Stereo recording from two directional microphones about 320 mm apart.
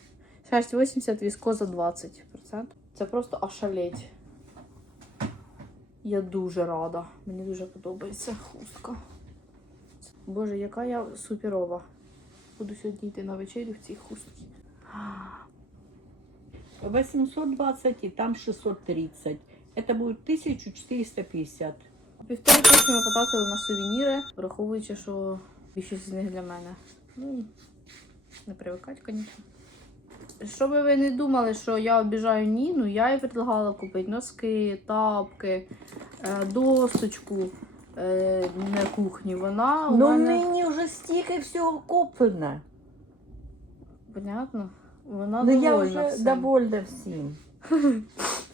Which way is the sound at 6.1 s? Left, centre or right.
Centre.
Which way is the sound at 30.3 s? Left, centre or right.
Centre.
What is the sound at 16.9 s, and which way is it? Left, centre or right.
Speech, centre.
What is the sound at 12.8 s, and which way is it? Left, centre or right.
Speech, centre.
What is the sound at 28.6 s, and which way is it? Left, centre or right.
Speech, centre.